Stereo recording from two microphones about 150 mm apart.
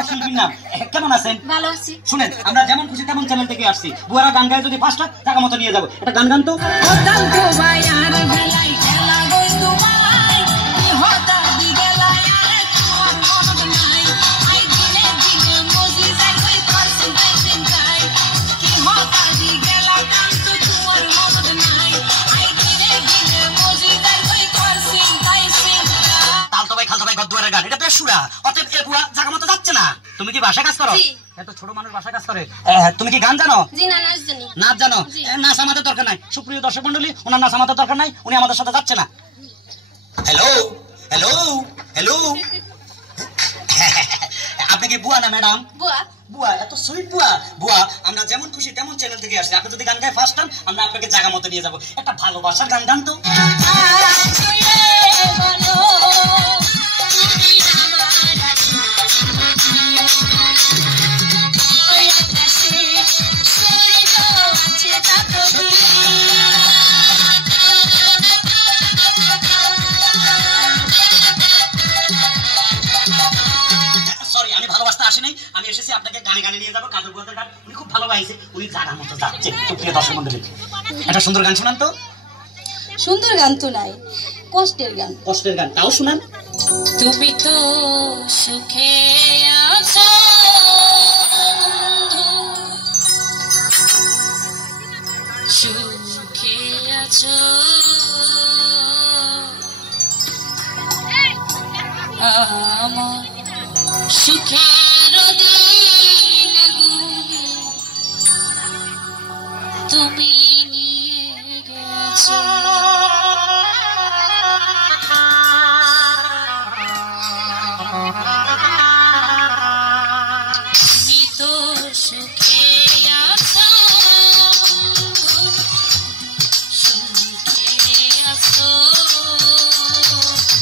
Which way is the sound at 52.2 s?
45° right (ahead or behind).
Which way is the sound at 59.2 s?
90° right.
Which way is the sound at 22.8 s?
30° left (ahead or behind).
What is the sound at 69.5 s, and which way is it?
Music, 40° right (ahead or behind).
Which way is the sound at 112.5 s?
30° right (ahead or behind).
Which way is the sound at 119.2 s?
25° right (ahead or behind).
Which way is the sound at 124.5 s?
55° right (ahead or behind).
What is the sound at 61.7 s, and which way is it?
Music, 35° right (ahead or behind).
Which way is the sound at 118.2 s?
55° right (ahead or behind).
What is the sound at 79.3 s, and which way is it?
Speech, 35° right (ahead or behind).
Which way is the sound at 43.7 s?
50° right (ahead or behind).